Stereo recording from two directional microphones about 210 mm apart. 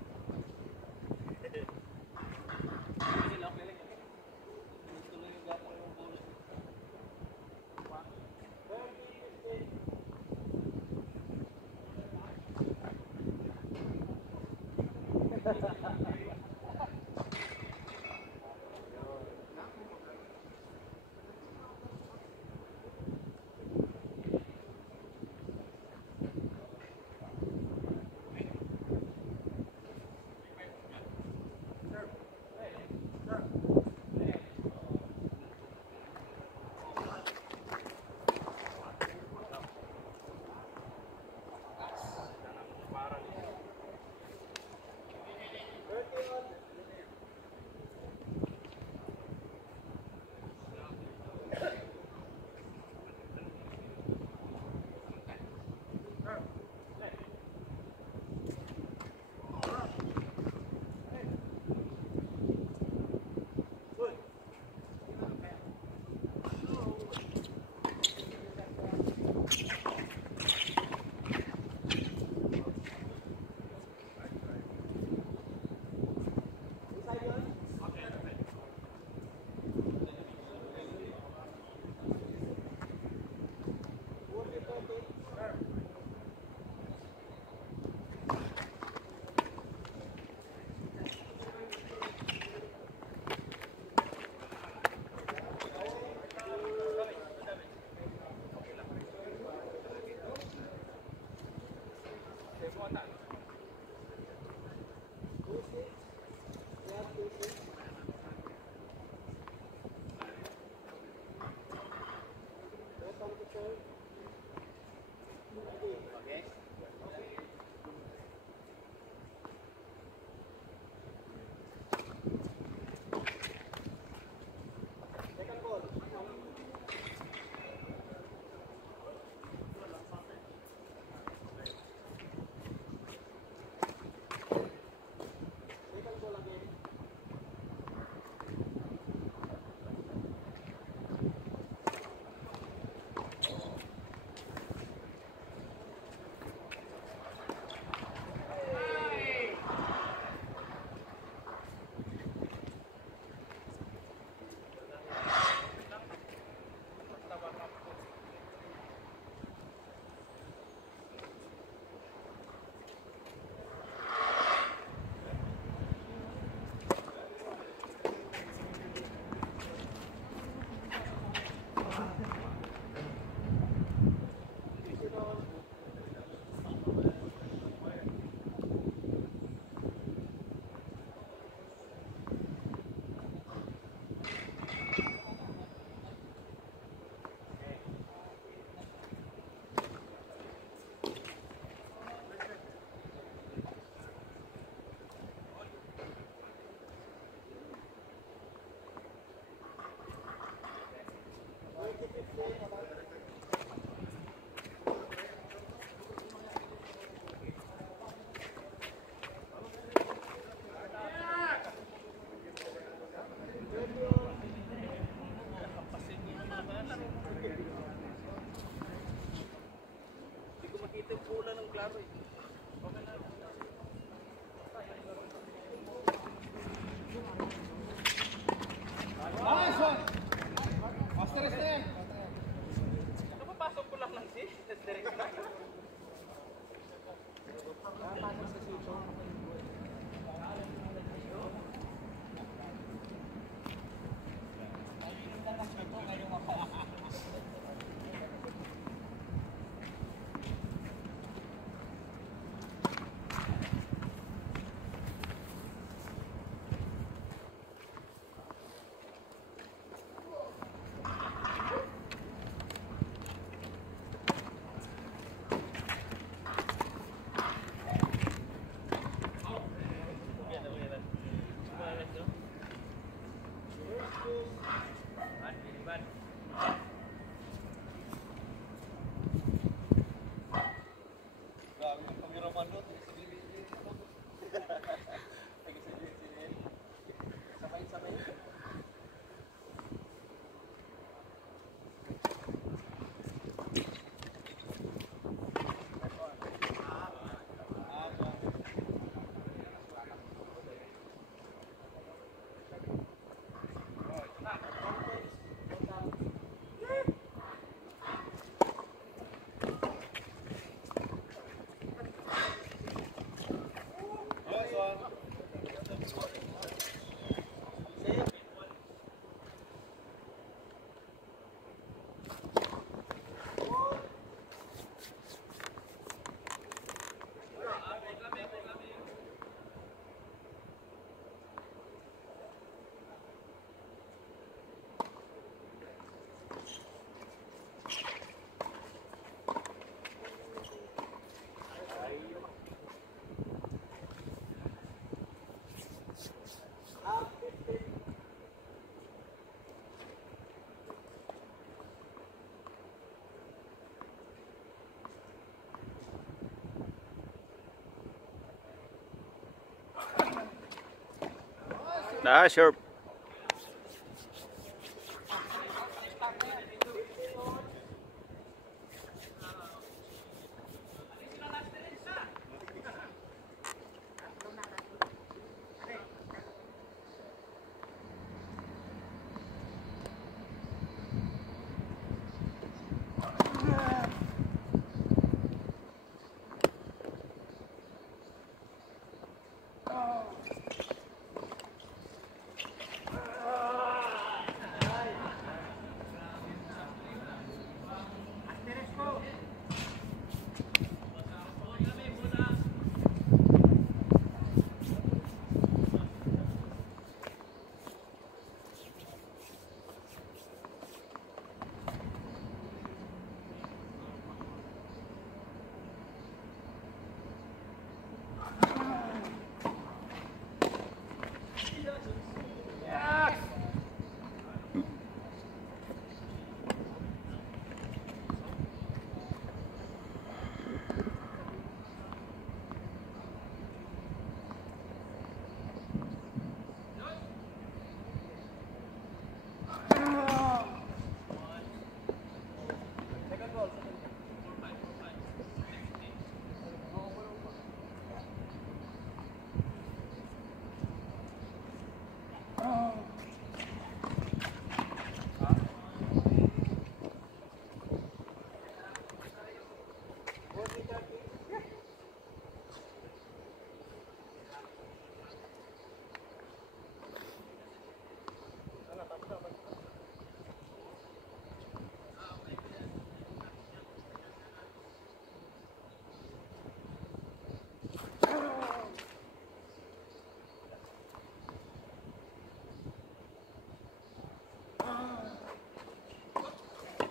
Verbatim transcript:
Đó, sure.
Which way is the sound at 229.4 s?
30° right (ahead or behind).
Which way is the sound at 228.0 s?
10° left (ahead or behind).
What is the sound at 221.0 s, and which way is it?
Vehicle, 10° right (ahead or behind).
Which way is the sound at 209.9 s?
5° left (ahead or behind).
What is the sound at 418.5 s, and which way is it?
Chop, 15° left (ahead or behind).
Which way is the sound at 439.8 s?
15° right (ahead or behind).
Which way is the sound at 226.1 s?
15° right (ahead or behind).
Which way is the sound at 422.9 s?
5° right (ahead or behind).